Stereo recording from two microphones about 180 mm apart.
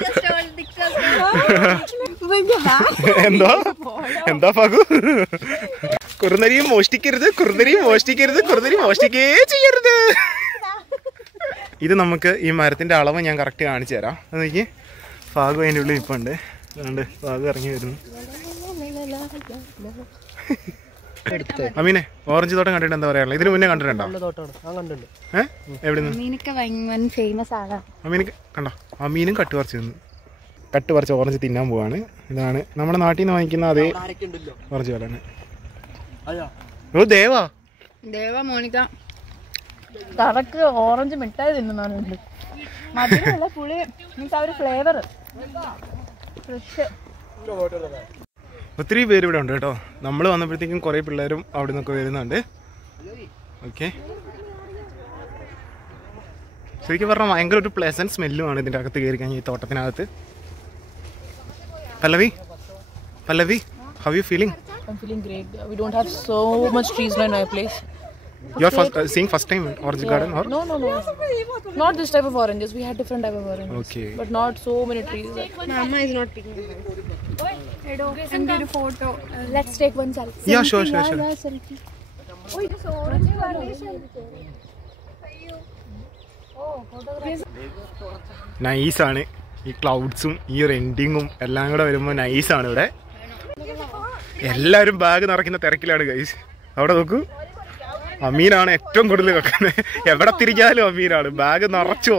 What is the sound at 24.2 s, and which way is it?
Speech, 20° left (ahead or behind).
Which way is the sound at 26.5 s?
50° left (ahead or behind).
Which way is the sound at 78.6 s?
40° right (ahead or behind).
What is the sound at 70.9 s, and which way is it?
Speech, 15° left (ahead or behind).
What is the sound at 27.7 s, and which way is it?
Speech, centre (ahead or behind).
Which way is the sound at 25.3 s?
Centre (ahead or behind).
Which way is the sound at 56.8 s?
5° left (ahead or behind).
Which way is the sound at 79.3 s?
50° left (ahead or behind).